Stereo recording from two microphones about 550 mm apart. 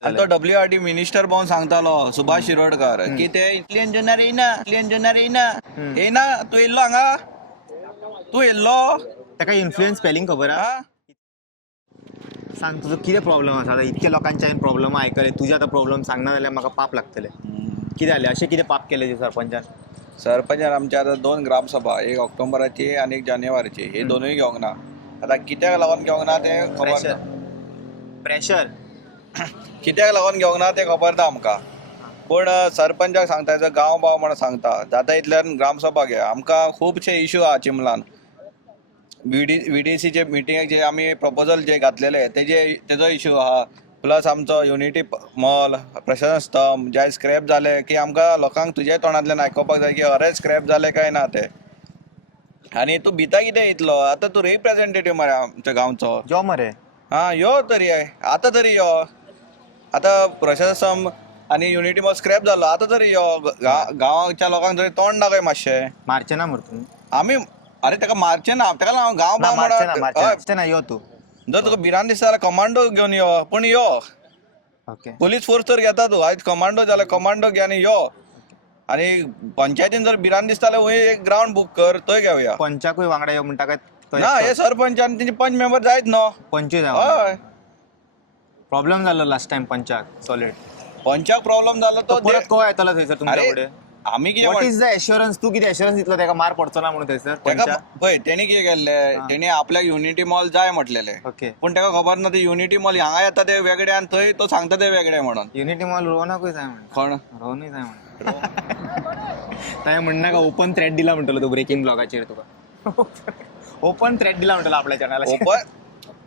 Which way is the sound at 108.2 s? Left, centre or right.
Left.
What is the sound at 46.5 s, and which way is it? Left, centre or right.
A man's voice, right.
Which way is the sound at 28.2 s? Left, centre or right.
Left.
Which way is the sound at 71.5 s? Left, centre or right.
Right.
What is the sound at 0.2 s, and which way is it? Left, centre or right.
Speech, right.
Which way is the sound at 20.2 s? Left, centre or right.
Right.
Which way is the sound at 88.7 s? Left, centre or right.
Left.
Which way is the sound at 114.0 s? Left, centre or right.
Left.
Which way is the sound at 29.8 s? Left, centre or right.
Right.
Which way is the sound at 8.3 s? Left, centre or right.
Right.